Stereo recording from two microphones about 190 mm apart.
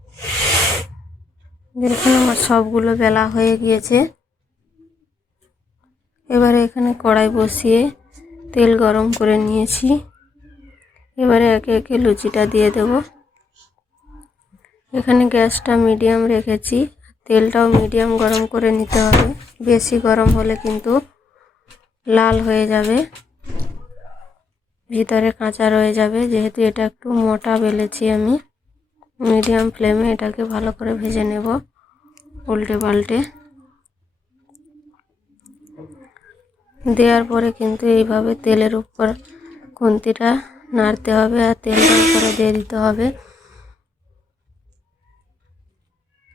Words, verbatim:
দেখুন আমার সবগুলো বেলা হয়ে গিয়েছে। এবারে এখানে কড়াই বসিয়ে তেল গরম করে নিয়েছি। এবারে একে একে লুচিটা দিয়ে দেব। এখানে গ্যাসটা মিডিয়াম রেখেছি, তেলটাও মিডিয়াম গরম করে নিতে হবে। বেশি গরম হলে কিন্তু লাল হয়ে যাবে, ভিতরে কাঁচা রয়ে যাবে। যেহেতু এটা একটু মোটা বেলেছি আমি, মিডিয়াম ফ্লেমে এটাকে ভালো করে ভেজে নেব উল্টে পাল্টে। দেওয়ার পরে কিন্তু এইভাবে তেলের উপর খুন্তিটা নাড়তে হবে আর তেলটা উপরে দিয়ে দিতে হবে।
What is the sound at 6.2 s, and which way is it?
A woman's voice, 15° left (ahead or behind).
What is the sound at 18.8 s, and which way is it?
A woman's voice, 15° left (ahead or behind).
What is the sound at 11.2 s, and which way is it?
A woman's voice, 5° left (ahead or behind).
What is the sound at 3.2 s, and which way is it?
A woman's voice, 15° left (ahead or behind).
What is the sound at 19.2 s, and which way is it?
Speech, centre (ahead or behind).